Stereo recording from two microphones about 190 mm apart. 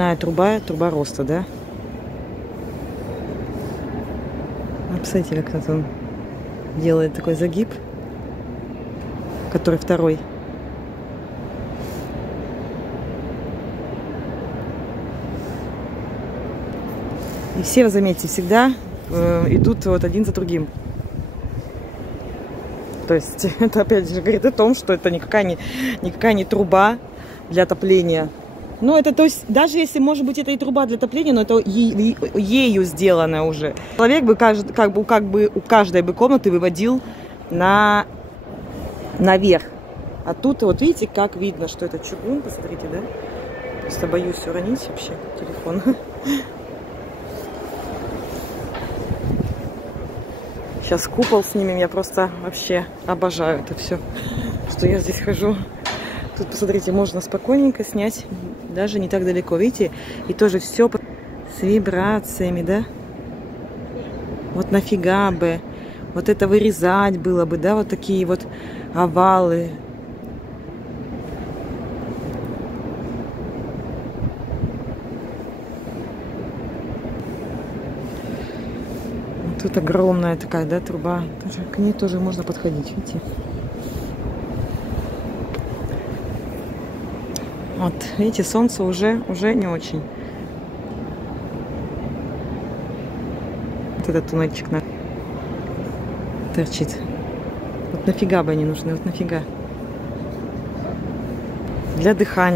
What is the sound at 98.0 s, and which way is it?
Speech, 5° right (ahead or behind).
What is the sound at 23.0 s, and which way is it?
Speech, 15° left (ahead or behind).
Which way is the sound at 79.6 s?
10° left (ahead or behind).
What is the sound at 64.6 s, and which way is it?
Speech, centre (ahead or behind).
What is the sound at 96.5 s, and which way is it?
Speech, centre (ahead or behind).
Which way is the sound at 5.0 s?
Centre (ahead or behind).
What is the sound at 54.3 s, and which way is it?
Speech, 15° right (ahead or behind).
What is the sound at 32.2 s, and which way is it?
Speech, centre (ahead or behind).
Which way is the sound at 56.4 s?
20° right (ahead or behind).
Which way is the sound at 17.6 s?
5° right (ahead or behind).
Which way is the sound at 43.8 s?
5° right (ahead or behind).